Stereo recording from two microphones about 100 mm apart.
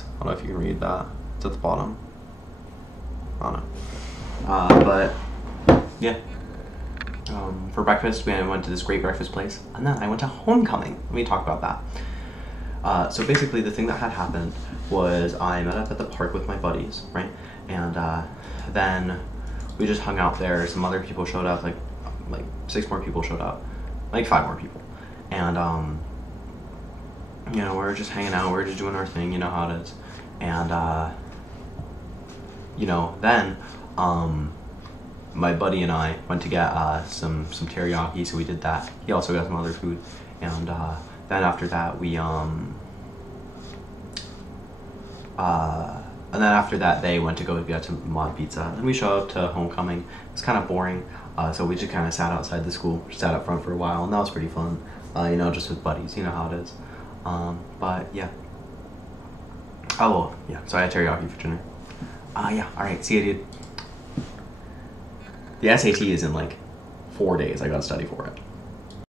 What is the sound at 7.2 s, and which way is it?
Speech, 10° right (ahead or behind).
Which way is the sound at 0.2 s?
Centre (ahead or behind).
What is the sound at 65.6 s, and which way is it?
Speech, centre (ahead or behind).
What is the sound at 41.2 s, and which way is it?
Speech, 5° right (ahead or behind).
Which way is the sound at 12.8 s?
5° right (ahead or behind).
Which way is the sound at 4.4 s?
Centre (ahead or behind).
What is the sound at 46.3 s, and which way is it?
Speech, 10° right (ahead or behind).